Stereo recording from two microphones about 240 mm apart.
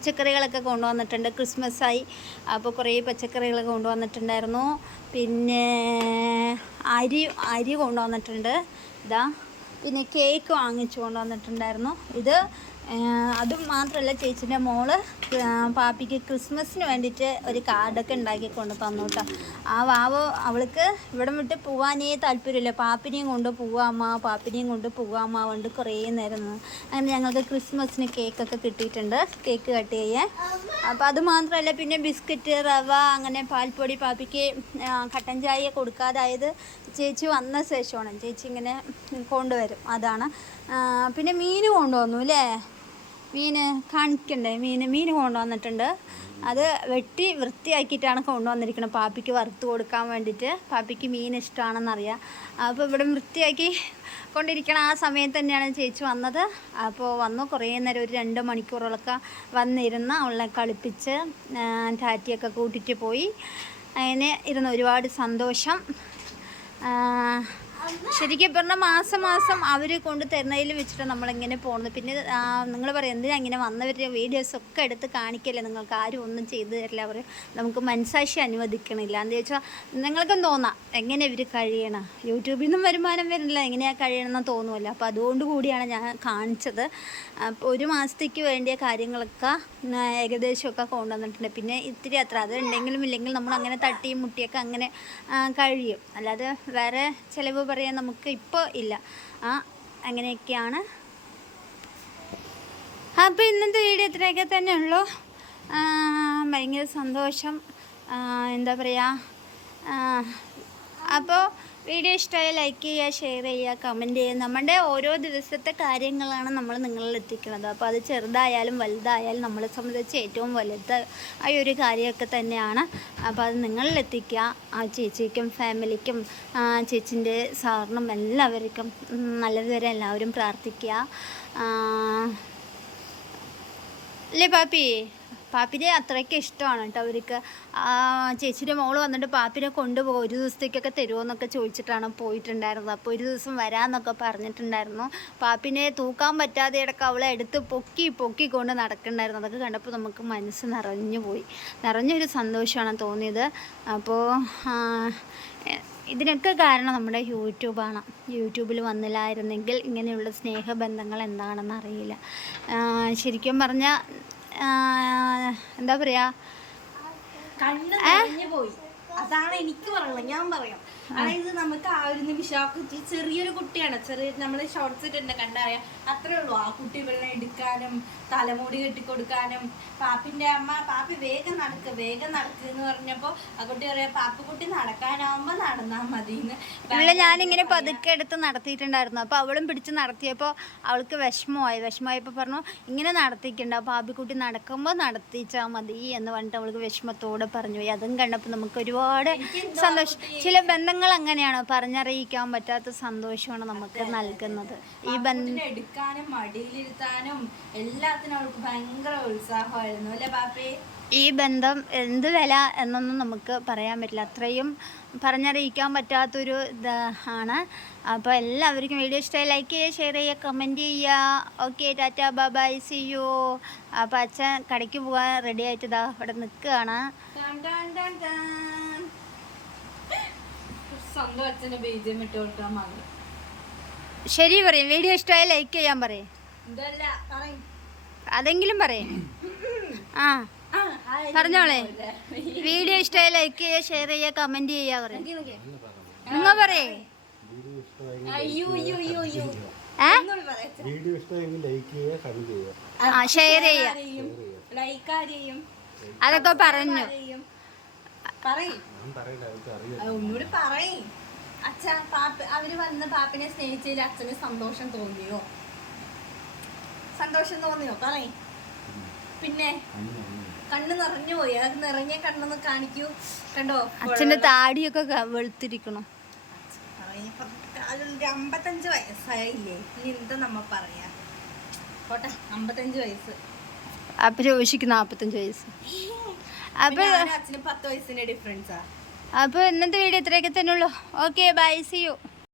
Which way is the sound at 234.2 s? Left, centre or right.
Centre.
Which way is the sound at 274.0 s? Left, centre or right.
Centre.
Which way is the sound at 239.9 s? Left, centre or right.
Centre.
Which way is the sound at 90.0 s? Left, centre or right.
Centre.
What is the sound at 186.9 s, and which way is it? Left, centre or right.
A woman's voice, centre.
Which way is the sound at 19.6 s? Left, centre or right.
Centre.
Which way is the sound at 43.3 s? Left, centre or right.
Centre.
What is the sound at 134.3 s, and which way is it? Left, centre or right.
Speech, centre.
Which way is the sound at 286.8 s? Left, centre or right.
Centre.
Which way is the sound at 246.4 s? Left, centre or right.
Centre.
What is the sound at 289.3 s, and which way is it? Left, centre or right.
Speech, centre.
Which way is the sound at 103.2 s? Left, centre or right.
Centre.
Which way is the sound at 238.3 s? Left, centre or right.
Centre.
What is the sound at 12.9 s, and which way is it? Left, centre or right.
Speech, centre.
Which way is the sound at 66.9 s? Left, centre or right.
Centre.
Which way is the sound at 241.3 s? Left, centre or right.
Centre.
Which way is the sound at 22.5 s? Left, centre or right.
Centre.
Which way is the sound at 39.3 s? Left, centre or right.
Centre.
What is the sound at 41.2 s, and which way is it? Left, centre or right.
A woman's voice, centre.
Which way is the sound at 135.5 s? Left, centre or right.
Centre.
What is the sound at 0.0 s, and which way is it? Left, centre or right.
Speech, centre.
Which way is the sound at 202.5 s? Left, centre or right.
Centre.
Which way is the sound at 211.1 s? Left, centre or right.
Centre.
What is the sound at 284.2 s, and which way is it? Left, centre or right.
Speech, centre.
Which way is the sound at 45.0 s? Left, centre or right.
Centre.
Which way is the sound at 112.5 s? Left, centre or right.
Centre.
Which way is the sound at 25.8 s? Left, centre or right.
Centre.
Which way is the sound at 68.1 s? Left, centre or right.
Centre.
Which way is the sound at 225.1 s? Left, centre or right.
Centre.